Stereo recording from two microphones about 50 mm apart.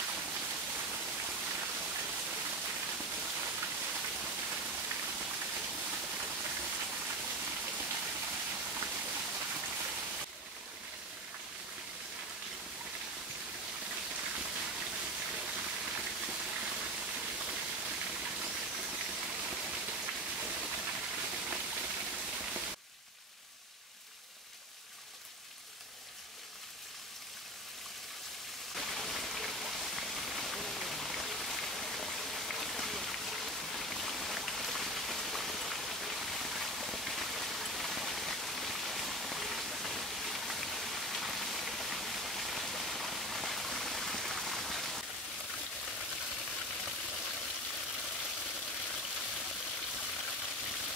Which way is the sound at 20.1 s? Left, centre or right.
Centre.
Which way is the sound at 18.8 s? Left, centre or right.
Centre.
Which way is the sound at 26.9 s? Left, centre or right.
Centre.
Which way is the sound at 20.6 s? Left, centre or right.
Right.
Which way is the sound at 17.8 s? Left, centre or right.
Right.